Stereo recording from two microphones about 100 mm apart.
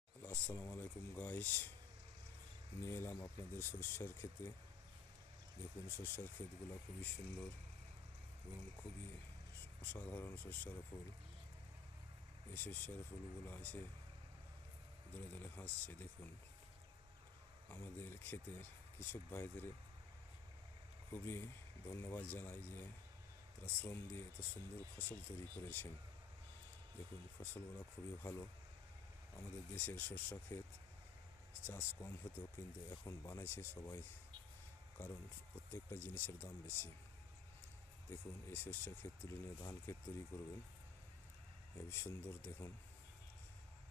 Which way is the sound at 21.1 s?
20° left (ahead or behind).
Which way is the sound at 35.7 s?
25° left (ahead or behind).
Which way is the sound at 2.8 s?
25° left (ahead or behind).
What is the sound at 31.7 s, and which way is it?
Speech, 20° left (ahead or behind).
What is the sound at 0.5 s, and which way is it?
Speech, 25° left (ahead or behind).